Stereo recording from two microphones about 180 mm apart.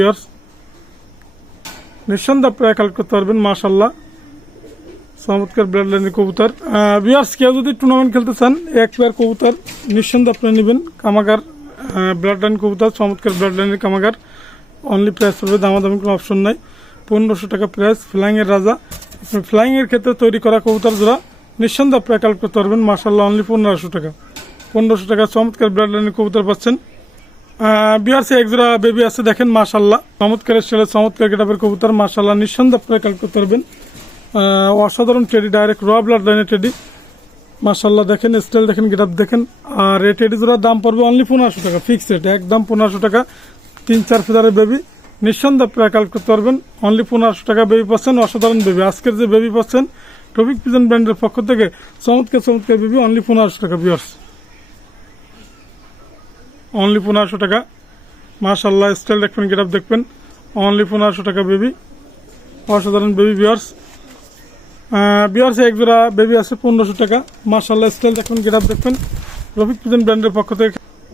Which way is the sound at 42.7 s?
10° left (ahead or behind).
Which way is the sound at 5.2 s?
10° right (ahead or behind).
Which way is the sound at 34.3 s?
30° left (ahead or behind).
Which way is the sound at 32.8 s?
35° left (ahead or behind).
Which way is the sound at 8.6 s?
10° left (ahead or behind).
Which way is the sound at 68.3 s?
20° left (ahead or behind).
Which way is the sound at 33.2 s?
55° left (ahead or behind).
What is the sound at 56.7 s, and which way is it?
Speech, centre (ahead or behind).